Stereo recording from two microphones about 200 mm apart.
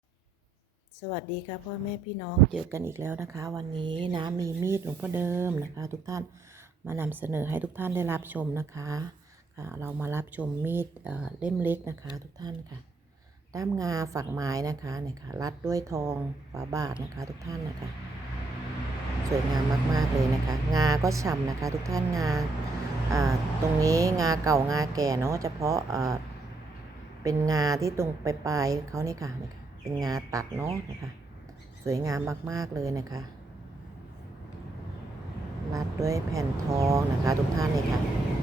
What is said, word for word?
สวัสดีค่ะพ่อแม่พี่น้องเจอกันอีกแล้วนะคะวันนี้นะมีมีดหลวงพ่อเดิมนะคะทุกท่านมานำเสนอให้ทุกท่านได้รับชมนะคะค่ะเรามารับชมมีดเอ่อเล่มเล็กนะคะทุกท่านค่ะด้ามงาฝักไม้นะคะเนี่ยค่ะรัดด้วยทองฝาบาทนะคะทุกท่านนะคะสวยงามมากๆเลยนะคะงาก็ฉ่ำนะคะทุกท่านงาอ่าตรงนี้งาเก่างาแก่เนาะเฉพาะอ่าเป็นงาที่ตรงปลายๆเขานี่ค่ะนี่ค่ะเป็นงาตัดเนาะนะคะสวยงามมากๆเลยนะคะรัดด้วยแผ่นทองนะคะทุกท่านเลยค่ะ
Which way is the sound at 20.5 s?
20° right (ahead or behind).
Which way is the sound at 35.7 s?
15° right (ahead or behind).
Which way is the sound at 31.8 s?
15° right (ahead or behind).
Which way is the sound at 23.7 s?
15° right (ahead or behind).